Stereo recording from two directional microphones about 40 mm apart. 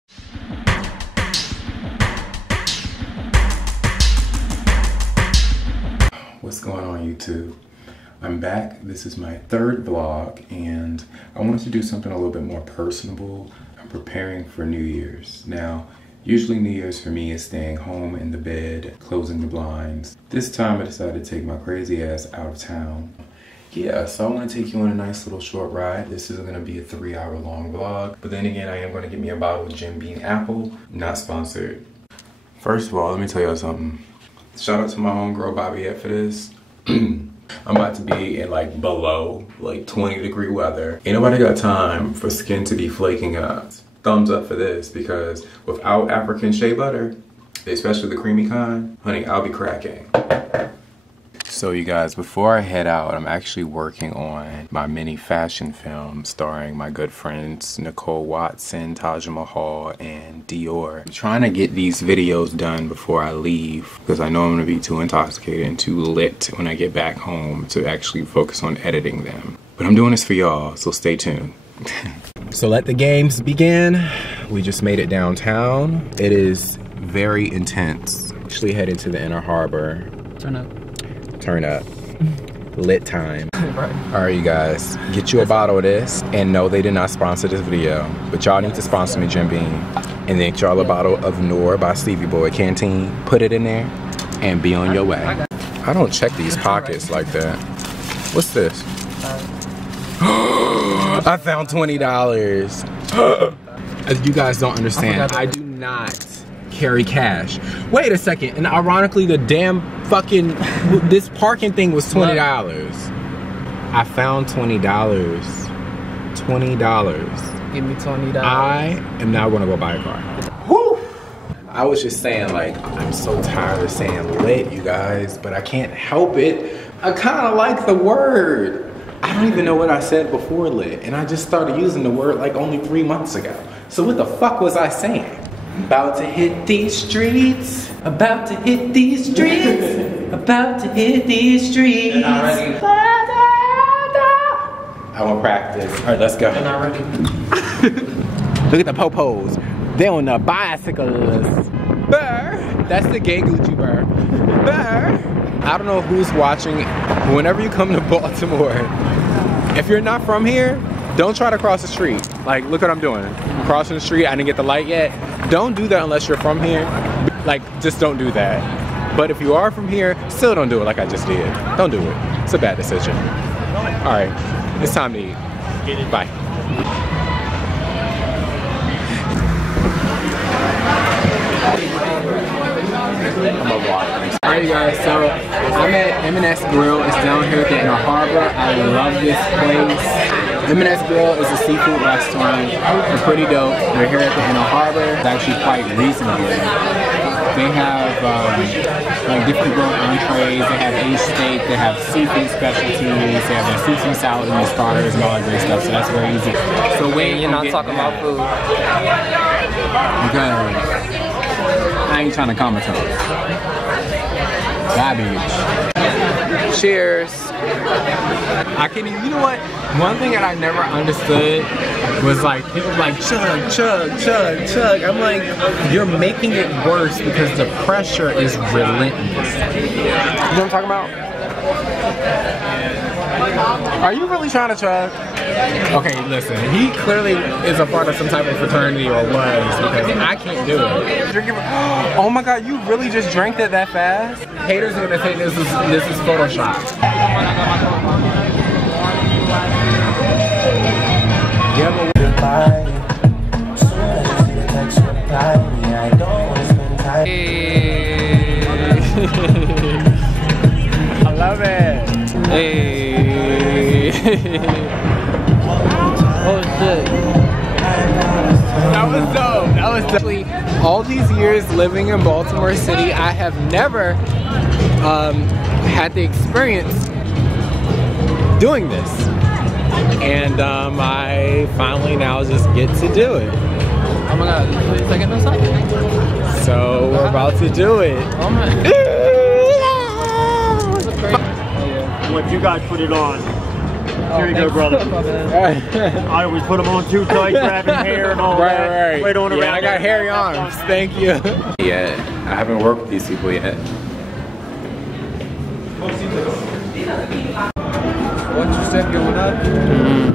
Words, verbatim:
What's going on, YouTube? I'm back. This is my third vlog, and I wanted to do something a little bit more personable. I'm preparing for New Year's. Now, usually New Year's for me is staying home in the bed, closing the blinds. This time I decided to take my crazy ass out of town. Yeah, so I want to take you on a nice little short ride. This is going to be a three hour long vlog, but then again, I am going to get me a bottle of Jim Beam Apple, not sponsored. First of all, let me tell y'all something. Shout out to my homegirl Bobbiette for this. I'm about to be in like below like twenty degree weather. Ain't nobody got time for skin to be flaking up. Thumbs up for this, because without African shea butter, especially the creamy kind, honey, I'll be cracking. So you guys, before I head out, I'm actually working on my mini fashion film starring my good friends Nicole Watson, Taj Mahal, and Dior. I'm trying to get these videos done before I leave because I know I'm going to be too intoxicated and too lit when I get back home to actually focus on editing them. But I'm doing this for y'all, so stay tuned. So let the games begin. We just made it downtown. It is very intense. Actually headed to the Inner Harbor. Turn up. Turn up. Lit time. Right. Alright, you guys, get you a bottle of this, and no, they did not sponsor this video, but y'all need to sponsor me, Jim Beam, and then get y'all a bottle of Noor by Stevie Boy Canteen, put it in there, and be on your way. I don't check these pockets like that. What's this? I found twenty dollars. You guys don't understand, I do not carry cash. Wait a second, and ironically the damn fucking this parking thing was twenty dollars. I found twenty dollars. twenty dollars. Give me twenty dollars. I am now gonna go buy a car. Woo! I was just saying, like, I'm so tired of saying lit, you guys, but I can't help it. I kinda like the word. I don't even know what I said before lit, and I just started using the word like only three months ago. So what the fuck was I saying? About to hit these streets, about to hit these streets, about to hit these streets. They're not ready. I want practice. All right, let's go. They're not ready. Look at the popos. They're on the bicycles. Burr. That's the gay Gucci burr. Burr. I don't know who's watching. Whenever you come to Baltimore, if you're not from here, don't try to cross the street. Like, look what I'm doing. Crossing the street, I didn't get the light yet. Don't do that unless you're from here. Like, just don't do that. But if you are from here, still don't do it like I just did. Don't do it. It's a bad decision. All right, it's time to eat. Bye. I'm a vlogger. Alright you guys, so I'm at M and S Grill. It's down here at the Inner Harbor. I love this place. M and S Grill is a seafood restaurant. They're pretty dope. They're here at the Inner Harbor. It's actually quite reasonable. They have um, like different grilled entrees. They have aged steak. They have seafood specialties. They have their soups and salad and their starters and all that great stuff. So that's very easy. So wait, you're not talking about food. Because I ain't trying to comment on it. Garbage. Cheers. I can't even, you know what? One thing that I never understood was like, people like chug, chug, chug, chug. I'm like, you're making it worse because the pressure is relentless. You know what I'm talking about? Are you really trying to chug? Okay, listen, he clearly is a part of some type of fraternity or was, because I can't do it. Oh my god, you really just drank that that fast? Haters are gonna say this is this is Photoshop. I love it. Hey. Oh shit. That was dope. That was definitely all these years living in Baltimore City, I have never um, had the experience doing this. And um, I finally now just get to do it. Oh my god, wait a second, no something. So we're about to do it. Oh my. If you guys put it on. Oh, here you go, brother. I always put them on too tight, grabbing hair and all right, that. Right, right. On yeah, I got hairy arms. Thank you. Yeah, I haven't worked with these people yet. Once you step going up. Mm-hmm.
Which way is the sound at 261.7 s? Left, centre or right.
Right.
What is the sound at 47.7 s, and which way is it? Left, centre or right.
Speech, centre.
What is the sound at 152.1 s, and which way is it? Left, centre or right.
Speech, centre.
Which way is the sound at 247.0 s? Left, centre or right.
Left.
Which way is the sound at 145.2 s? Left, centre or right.
Centre.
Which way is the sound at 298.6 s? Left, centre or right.
Centre.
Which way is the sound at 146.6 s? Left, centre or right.
Centre.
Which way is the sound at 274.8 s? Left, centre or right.
Centre.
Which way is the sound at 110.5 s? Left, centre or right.
Centre.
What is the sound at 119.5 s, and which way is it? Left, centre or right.
Speech, centre.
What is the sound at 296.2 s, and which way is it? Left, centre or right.
Speech, right.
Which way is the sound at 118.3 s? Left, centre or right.
Centre.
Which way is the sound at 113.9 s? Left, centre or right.
Centre.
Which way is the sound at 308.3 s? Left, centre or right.
Left.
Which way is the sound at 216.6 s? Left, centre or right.
Left.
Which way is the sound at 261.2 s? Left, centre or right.
Right.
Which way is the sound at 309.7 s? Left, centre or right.
Centre.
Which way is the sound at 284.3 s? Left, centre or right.
Right.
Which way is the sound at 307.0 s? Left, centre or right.
Centre.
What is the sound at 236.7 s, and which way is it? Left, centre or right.
Speech, centre.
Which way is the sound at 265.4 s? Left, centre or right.
Right.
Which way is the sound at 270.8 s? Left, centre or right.
Centre.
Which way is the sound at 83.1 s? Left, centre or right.
Centre.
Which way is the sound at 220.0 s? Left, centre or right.
Centre.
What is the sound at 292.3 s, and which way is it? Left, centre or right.
Speech, right.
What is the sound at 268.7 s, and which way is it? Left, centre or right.
Music, centre.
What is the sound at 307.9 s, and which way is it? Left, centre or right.
Music, left.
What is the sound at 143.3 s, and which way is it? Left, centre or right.
Child singing, centre.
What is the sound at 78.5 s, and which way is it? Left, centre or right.
Speech, left.